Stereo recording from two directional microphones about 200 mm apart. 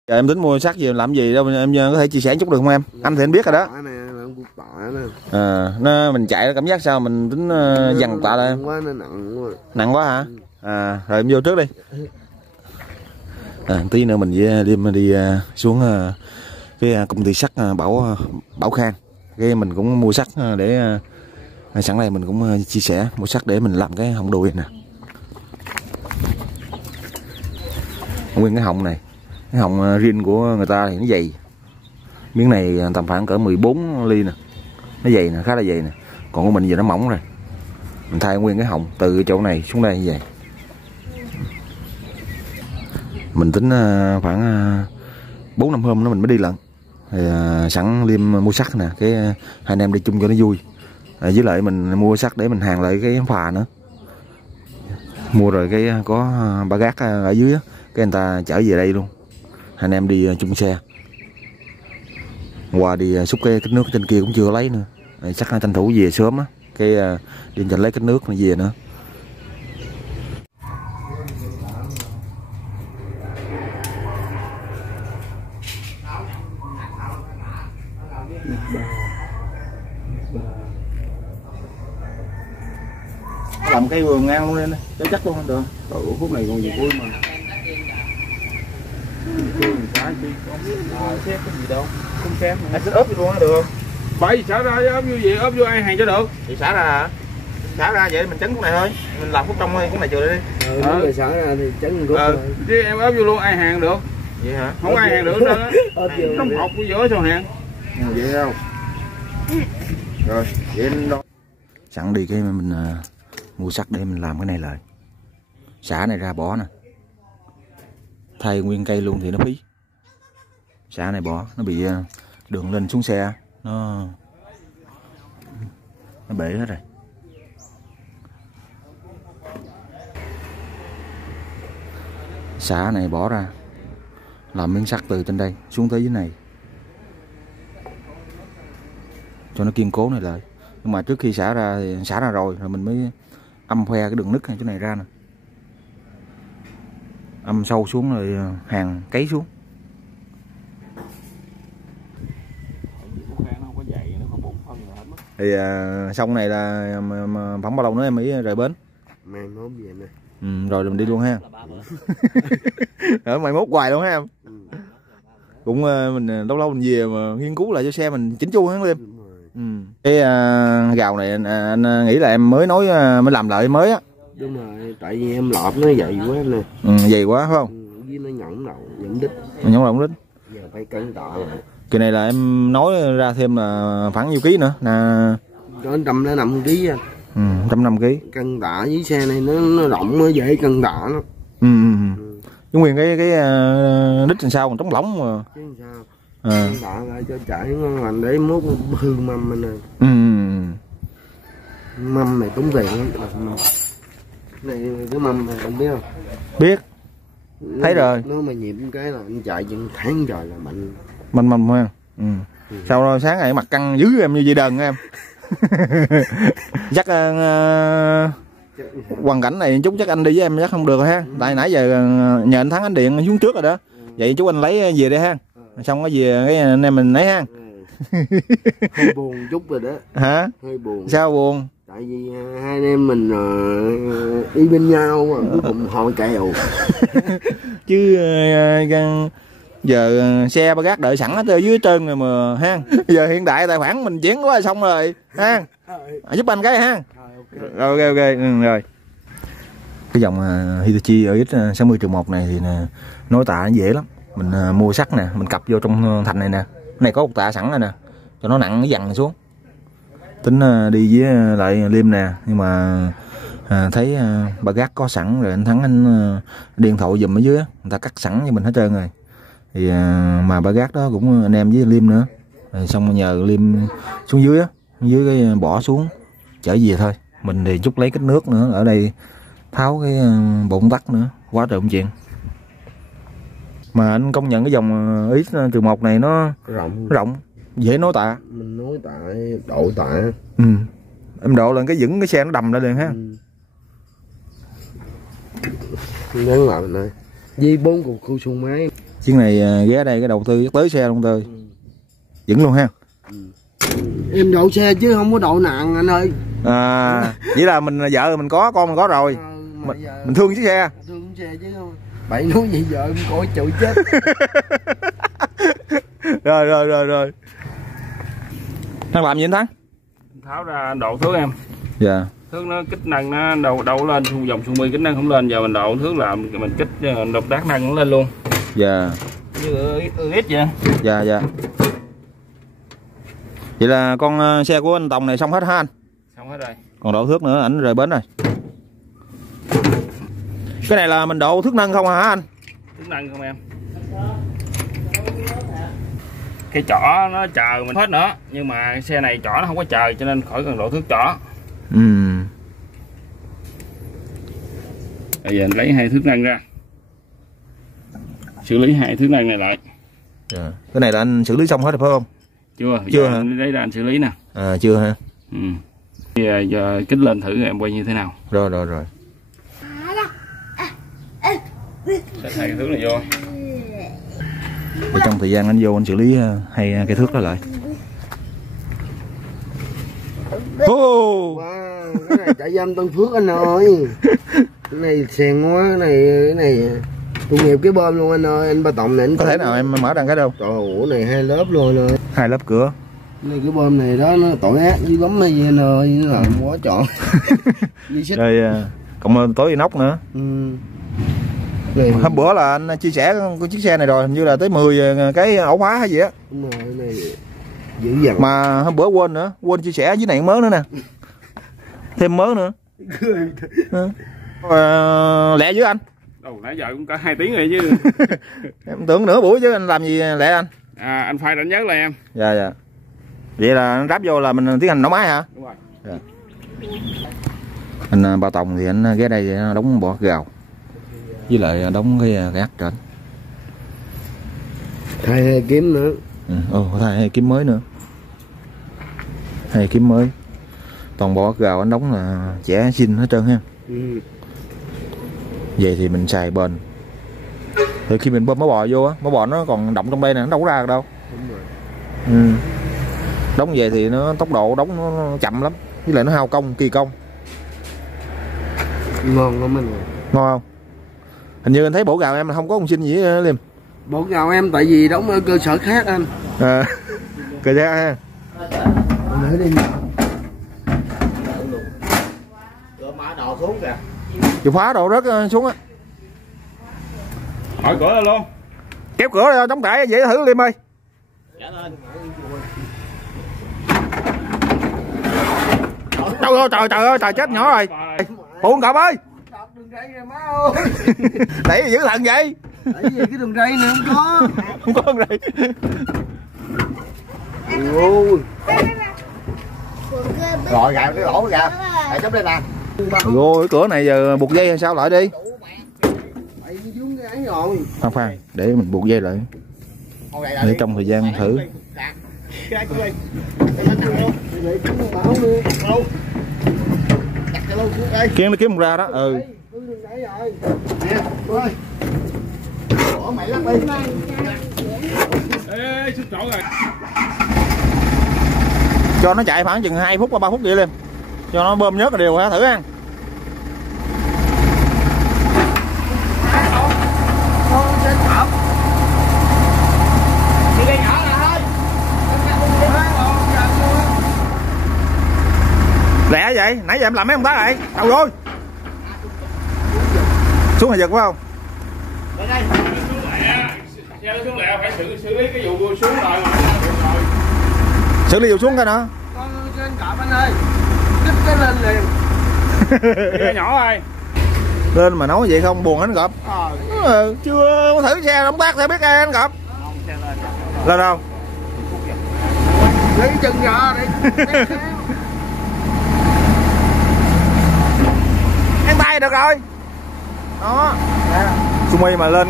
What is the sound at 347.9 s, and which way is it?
Speech, 50° right (ahead or behind).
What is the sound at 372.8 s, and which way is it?
Speech, 5° left (ahead or behind).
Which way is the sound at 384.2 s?
20° right (ahead or behind).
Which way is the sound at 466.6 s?
15° right (ahead or behind).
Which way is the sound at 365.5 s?
40° right (ahead or behind).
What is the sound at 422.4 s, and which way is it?
Speech, 15° right (ahead or behind).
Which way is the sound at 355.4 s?
45° right (ahead or behind).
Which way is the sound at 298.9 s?
15° right (ahead or behind).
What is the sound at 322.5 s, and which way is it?
Speech, 10° right (ahead or behind).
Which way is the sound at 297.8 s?
50° left (ahead or behind).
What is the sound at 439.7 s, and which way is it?
Speech, 20° right (ahead or behind).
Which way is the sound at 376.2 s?
30° right (ahead or behind).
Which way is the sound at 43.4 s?
15° right (ahead or behind).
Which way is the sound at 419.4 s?
20° right (ahead or behind).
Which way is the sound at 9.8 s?
25° right (ahead or behind).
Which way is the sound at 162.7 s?
10° right (ahead or behind).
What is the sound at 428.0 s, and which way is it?
Speech, 20° right (ahead or behind).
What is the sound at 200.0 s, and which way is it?
Music, 20° right (ahead or behind).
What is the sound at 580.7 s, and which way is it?
Speech, 15° right (ahead or behind).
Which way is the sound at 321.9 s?
25° right (ahead or behind).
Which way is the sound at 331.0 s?
20° right (ahead or behind).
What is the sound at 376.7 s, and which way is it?
Speech, 10° right (ahead or behind).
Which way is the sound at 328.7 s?
20° right (ahead or behind).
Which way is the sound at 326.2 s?
5° right (ahead or behind).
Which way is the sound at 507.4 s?
35° right (ahead or behind).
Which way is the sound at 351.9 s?
20° right (ahead or behind).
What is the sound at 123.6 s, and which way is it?
Speech, 30° right (ahead or behind).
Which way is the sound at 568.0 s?
20° right (ahead or behind).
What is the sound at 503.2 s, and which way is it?
Speech, 15° right (ahead or behind).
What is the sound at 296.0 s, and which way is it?
Speech, 30° left (ahead or behind).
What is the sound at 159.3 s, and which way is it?
Speech, centre (ahead or behind).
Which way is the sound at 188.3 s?
5° right (ahead or behind).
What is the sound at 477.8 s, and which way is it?
Speech, 50° left (ahead or behind).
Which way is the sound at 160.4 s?
25° right (ahead or behind).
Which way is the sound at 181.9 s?
25° right (ahead or behind).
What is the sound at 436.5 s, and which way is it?
Speech, 25° right (ahead or behind).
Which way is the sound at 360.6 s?
20° right (ahead or behind).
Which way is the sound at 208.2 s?
50° right (ahead or behind).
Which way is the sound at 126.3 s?
10° right (ahead or behind).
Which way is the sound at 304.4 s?
40° left (ahead or behind).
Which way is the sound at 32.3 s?
15° right (ahead or behind).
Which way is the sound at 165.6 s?
25° right (ahead or behind).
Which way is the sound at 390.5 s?
60° right (ahead or behind).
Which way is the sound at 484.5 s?
5° left (ahead or behind).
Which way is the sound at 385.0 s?
60° right (ahead or behind).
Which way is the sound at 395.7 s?
40° right (ahead or behind).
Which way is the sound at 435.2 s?
25° left (ahead or behind).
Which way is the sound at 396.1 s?
40° right (ahead or behind).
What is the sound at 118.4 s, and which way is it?
Speech, 25° right (ahead or behind).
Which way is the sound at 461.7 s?
20° right (ahead or behind).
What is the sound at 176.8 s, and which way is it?
Speech, 20° right (ahead or behind).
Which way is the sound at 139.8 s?
25° right (ahead or behind).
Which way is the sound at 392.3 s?
10° right (ahead or behind).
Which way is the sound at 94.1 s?
5° left (ahead or behind).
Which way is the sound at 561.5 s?
Centre (ahead or behind).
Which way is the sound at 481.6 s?
30° right (ahead or behind).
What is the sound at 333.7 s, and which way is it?
Speech, 15° right (ahead or behind).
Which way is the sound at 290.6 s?
15° right (ahead or behind).